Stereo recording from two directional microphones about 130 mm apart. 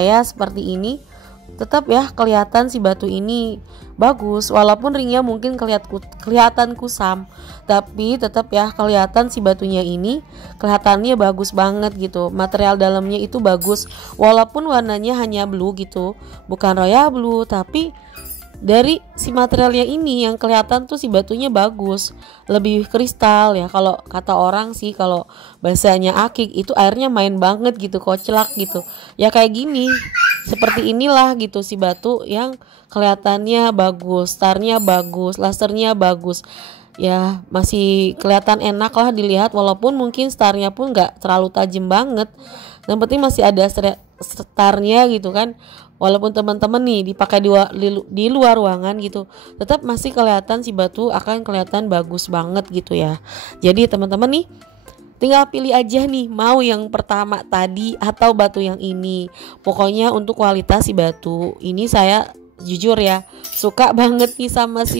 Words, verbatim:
ya seperti ini. Tetap ya kelihatan si batu ini bagus, walaupun ringnya mungkin kelihat, kelihatan kusam, tapi tetap ya kelihatan si batunya ini kelihatannya bagus banget gitu. Material dalamnya itu bagus, walaupun warnanya hanya blue gitu, bukan royal blue, tapi dari si materialnya ini yang kelihatan tuh si batunya bagus, lebih kristal ya. Kalau kata orang sih, kalau bahasanya Akik itu airnya main banget gitu, koclak gitu ya, kayak gini. Seperti inilah gitu si batu yang kelihatannya bagus, starnya bagus, lasernya bagus ya, masih kelihatan enak lah dilihat, walaupun mungkin starnya pun nggak terlalu tajam banget. Yang penting masih ada starnya gitu kan. Walaupun teman-teman nih dipakai di, di luar ruangan gitu, tetap masih kelihatan si batu akan kelihatan bagus banget gitu ya. Jadi teman-teman nih tinggal pilih aja nih, mau yang pertama tadi atau batu yang ini. Pokoknya untuk kualitas si batu ini saya jujur ya suka banget nih sama si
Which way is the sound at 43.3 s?
45° right (ahead or behind).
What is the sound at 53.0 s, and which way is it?
Speech, 70° right (ahead or behind).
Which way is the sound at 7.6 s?
35° right (ahead or behind).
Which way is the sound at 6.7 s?
20° right (ahead or behind).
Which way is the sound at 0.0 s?
30° right (ahead or behind).